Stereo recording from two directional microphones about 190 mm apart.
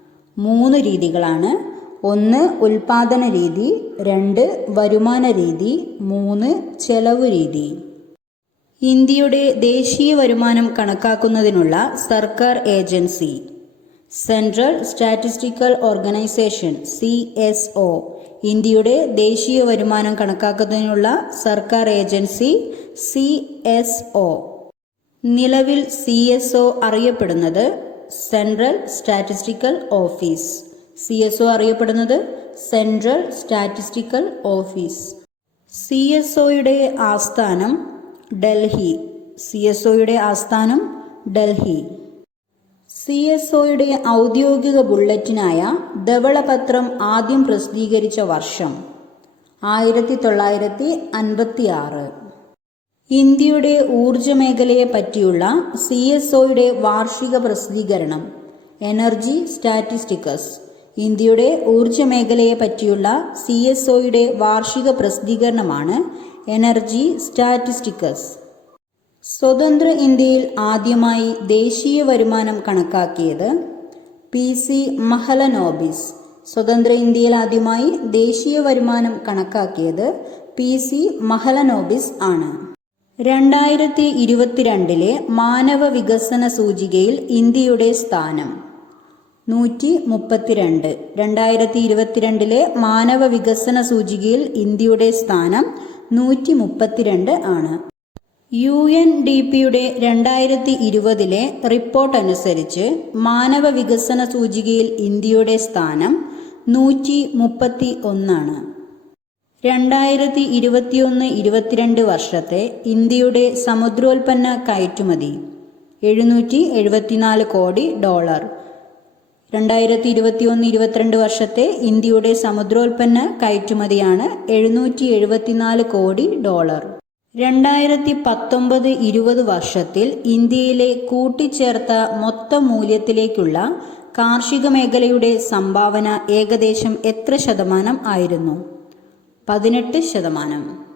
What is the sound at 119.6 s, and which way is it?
Mantra, 30° left (ahead or behind).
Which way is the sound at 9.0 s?
40° left (ahead or behind).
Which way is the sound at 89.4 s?
20° left (ahead or behind).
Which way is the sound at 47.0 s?
25° left (ahead or behind).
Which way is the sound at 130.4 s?
35° left (ahead or behind).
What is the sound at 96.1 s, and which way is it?
A woman's voice, 20° left (ahead or behind).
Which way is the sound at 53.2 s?
30° left (ahead or behind).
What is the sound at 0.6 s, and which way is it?
Speech, 35° left (ahead or behind).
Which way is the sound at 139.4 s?
35° left (ahead or behind).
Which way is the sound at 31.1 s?
25° left (ahead or behind).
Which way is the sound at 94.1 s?
30° left (ahead or behind).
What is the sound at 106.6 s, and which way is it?
A woman's voice, 25° left (ahead or behind).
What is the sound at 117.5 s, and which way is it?
A woman's voice, 35° left (ahead or behind).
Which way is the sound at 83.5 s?
30° left (ahead or behind).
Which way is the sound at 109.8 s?
35° left (ahead or behind).